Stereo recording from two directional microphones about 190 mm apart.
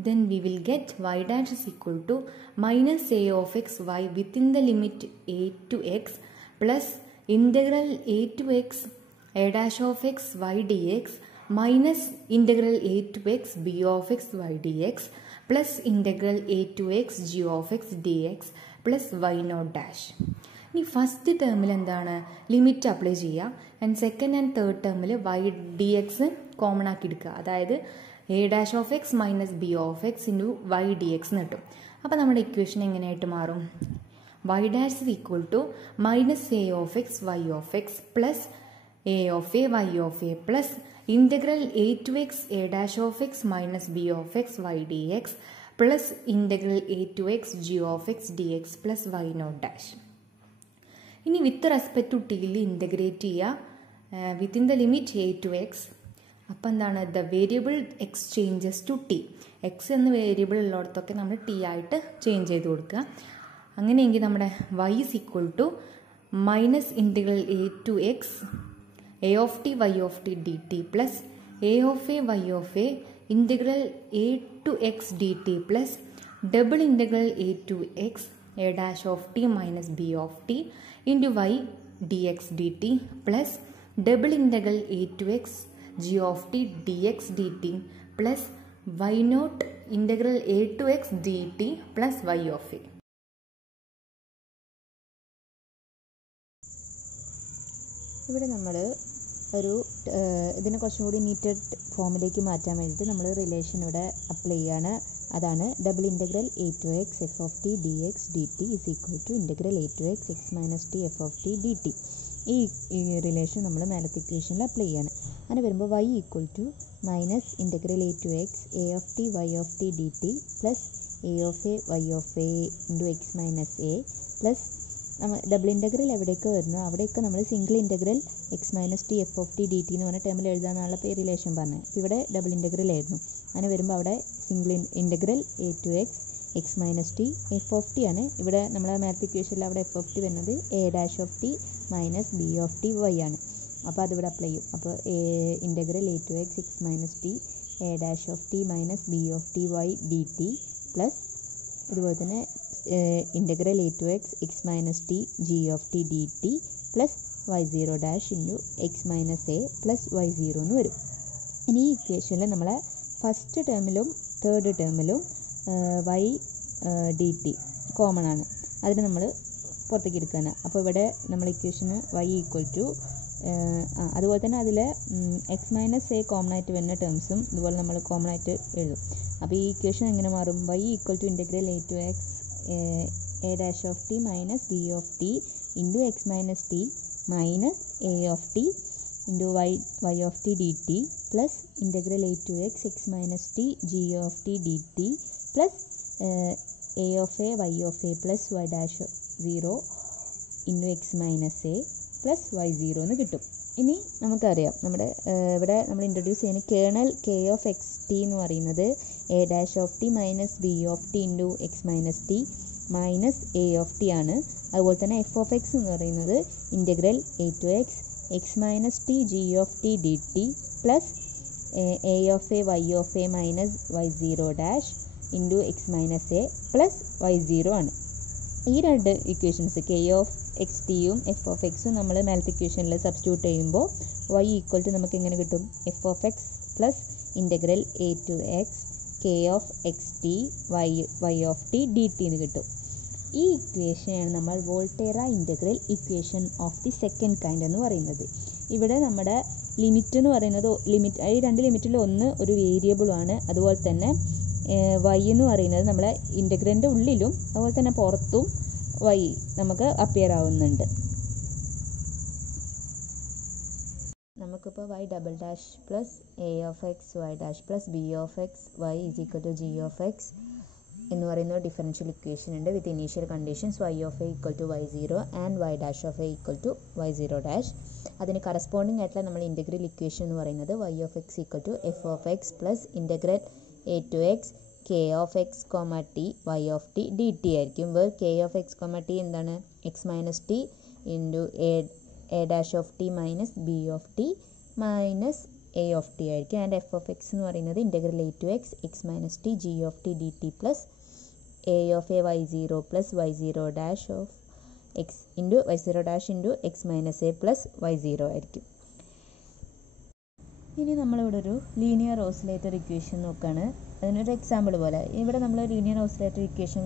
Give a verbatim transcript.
then we will get y dash is equal to minus a of x y within the limit a to x plus integral a to x a dash of x y dx minus integral a to x b of x y dx plus integral a to x g of x dx plus y naught dash. Now first term is limit apply cheya, and second and third term is y dx common akidukka. That is a dash of x minus b of x into y dx nettu. Appo nammade equation engane aayittu maarum? Y dash is equal to minus a of x y of x plus a of a y of a plus integral a to x a dash of x minus b of x y dx plus integral a to x g of x dx plus y naught dash. Ini with respect to t integrate cheya uh, within the limit a to x. Appandana the variable x changes to t. X enna variable ullodthokke nammal t aayittu change cheyidu kodukka. Anganeyengil nammade y is equal to minus integral a to x a of t y of t dt plus a of a y of a integral a to x dt plus double integral a to x a dash of t minus b of t into y dx dt plus double integral a to x g of t dx dt plus y naught integral a to x dt plus y of a. ഇവിടെ നമ്മൾ ഒരു ഇതിനെ കുറച്ചും കൂടി നീറ്റഡ് ഫോമിലേക്ക് മാറ്റാൻ വേണ്ടിയിട്ട് നമ്മൾ റിലേഷൻ ഇവിടെ അപ്ലൈ ചെയ്യാണ്. അതാണ് double integral A to X F of T D X D T is equal to integral A to X X minus T F of T D T. ഈ റിലേഷൻ നമ്മൾ മേലത്തെ ഇക്വേഷനിൽ അപ്ലൈ ചെയ്യാണ്. അങ്ങനെ വരുമ്പോൾ Y equal to minus integral A to X A of T Y of T D T plus A of A Y of A into X minus A plus നമ്മൾ double integral എവിടെയൊക്കെ വരുന്നു അവിടെയൊക്കെ നമ്മൾ single integral X minus T F of T D T എന്ന് പറഞ്ഞ ടേമിൽ എഴുതാമെന്നുള്ള relation പറഞ്ഞത്. അപ്പോൾ ഇവിടെ ഡബിൾ ഇൻ്റഗ്രൽ ആയിരുന്നു. അങ്ങനെ വരുമ്പോൾ അവിടെ single integral A to X X minus T F of T ആണ്. ഇവിടെ നമ്മളെ മാത്ത് ഇക്വേഷനിൽ അവിടെ എഫ് ഓഫ് ടി വരുന്നത് A dash of T minus B of T Y ആണ്. അപ്പോൾ അതിവിടെ അപ്ലൈ ചെയ്യും. അപ്പോൾ A integral A to X X minus T A dash of T minus B of T Y D T plus അതുപോലെ തന്നെ integral A to X X minus T G of T D T plus Y zero dash into X minus A plus Y zero എന്ന് വരും. ഇനി ഈ ഇക്വേഷനിൽ നമ്മൾ first ടേമിലും third ടേമിലും Y D T common ആണ്, അതിന് നമ്മൾ പുറത്തേക്ക് എടുക്കുകയാണ്. അപ്പോൾ ഇവിടെ നമ്മൾ ഇക്വേഷന് വൈ ഈക്വൽ ടു അതുപോലെ തന്നെ അതിൽ എക്സ് മൈനസ് എ കോമൺ ആയിട്ട് വരുന്ന ടേംസും ഇതുപോലെ നമ്മൾ കോമൺ ആയിട്ട് എഴുതും. അപ്പോൾ ഈ ഇക്വേഷൻ എങ്ങനെ മാറും? Y equal to integral A to X A dash of T minus B of T into X minus T minus A of T into Y Y of T D T plus integral A to X X minus T G of T D T plus A of A Y of A plus Y dash zero into X minus A plus Y zero എന്ന് കിട്ടും. ഇനി നമുക്കറിയാം നമ്മുടെ ഇവിടെ നമ്മൾ introduce ചെയ്യുന്ന colonel K of X T എന്ന് പറയുന്നത് A dash of T minus B of T into X minus T minus A of T ആണ്. അതുപോലെ തന്നെ എഫ് ഓഫ് എക്സ് എന്ന് പറയുന്നത് integral A to X X minus T G of T D T plus A of A Y of A minus Y zero dash into X minus A plus Y zero ആണ്. ഈ രണ്ട് equations K of X ടിയും F of എക്സും നമ്മൾ മേലത്തെ ഇക്വേഷനിൽ substitute ചെയ്യുമ്പോൾ Y equal to നമുക്ക് എങ്ങനെ കിട്ടും? F of X plus integral A to X K of X T Y Y of T D T എന്ന് കിട്ടും. ഈ ഇക്വേഷനാണ് നമ്മൾ Volterra integral equation of the second kind എന്ന് പറയുന്നത്. ഇവിടെ നമ്മുടെ ലിമിറ്റ് എന്ന് പറയുന്നത് ലിമിറ്റ് ഈ രണ്ട് ലിമിറ്റിൽ ഒന്ന് ഒരു വേരിയബിളാണ്. അതുപോലെ തന്നെ വൈ എന്ന് പറയുന്നത് നമ്മളെ ഇൻ്റഗ്രലിൻ്റെ ഉള്ളിലും അതുപോലെ തന്നെ പുറത്തും വൈ നമുക്ക് അപ്പിയർ ആവുന്നുണ്ട്. നമുക്കിപ്പോൾ Y double dash plus A of X Y dash plus B of X Y is equal to G of X എന്ന് പറയുന്ന ഡിഫറൻഷ്യൽ ഇക്വേഷൻ ഉണ്ട് വിത്ത് initial conditions Y of A equal to Y zero and Y dash of A equal to Y zero dash. അതിന് corresponding ആയിട്ടുള്ള നമ്മൾ integral equation എന്ന് പറയുന്നത് Y of X equal to F of X plus integral A to X K of X comma T Y of T D T ആയിരിക്കും. Where K of X comma T എന്താണ്? X minus T into A A dash of T minus B of T minus A of T ആയിരിക്കും. And F of X എന്ന് പറയുന്നത് integral A to X X minus T G of T D T plus A of A Y zero plus Y zero dash of X into Y zero dash into X minus A plus Y zero ആയിരിക്കും. ഇനി നമ്മളിവിടെ ഒരു linear oscillator equation നോക്കുകയാണ്. അതിനൊരു example പോലെ ഇവിടെ നമ്മൾ linear oscillator equation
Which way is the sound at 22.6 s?
25° right (ahead or behind).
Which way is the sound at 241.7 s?
20° left (ahead or behind).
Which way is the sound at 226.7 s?
55° left (ahead or behind).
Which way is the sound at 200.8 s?
65° left (ahead or behind).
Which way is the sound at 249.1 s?
65° left (ahead or behind).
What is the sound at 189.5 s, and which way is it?
Speech, 65° left (ahead or behind).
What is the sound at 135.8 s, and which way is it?
Speech, 60° left (ahead or behind).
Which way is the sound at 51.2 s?
30° right (ahead or behind).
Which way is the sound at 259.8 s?
65° left (ahead or behind).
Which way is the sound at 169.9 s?
65° left (ahead or behind).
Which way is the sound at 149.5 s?
55° left (ahead or behind).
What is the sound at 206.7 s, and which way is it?
Speech, 55° left (ahead or behind).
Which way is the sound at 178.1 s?
65° left (ahead or behind).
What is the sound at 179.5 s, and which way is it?
Speech, 65° left (ahead or behind).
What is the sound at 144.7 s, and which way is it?
Speech, 25° left (ahead or behind).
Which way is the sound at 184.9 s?
65° left (ahead or behind).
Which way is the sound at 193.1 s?
70° left (ahead or behind).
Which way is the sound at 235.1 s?
65° left (ahead or behind).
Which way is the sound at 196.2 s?
70° left (ahead or behind).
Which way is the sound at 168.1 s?
65° left (ahead or behind).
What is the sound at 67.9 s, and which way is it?
A woman's voice, 30° right (ahead or behind).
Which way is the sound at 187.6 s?
65° left (ahead or behind).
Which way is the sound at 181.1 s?
65° left (ahead or behind).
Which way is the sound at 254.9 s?
65° left (ahead or behind).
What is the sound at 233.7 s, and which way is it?
Cricket, 35° left (ahead or behind).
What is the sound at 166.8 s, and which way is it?
Cricket, 60° left (ahead or behind).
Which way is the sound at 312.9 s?
35° left (ahead or behind).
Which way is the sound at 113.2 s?
65° left (ahead or behind).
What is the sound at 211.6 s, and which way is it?
Speech, 55° left (ahead or behind).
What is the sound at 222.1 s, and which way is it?
Speech, 55° left (ahead or behind).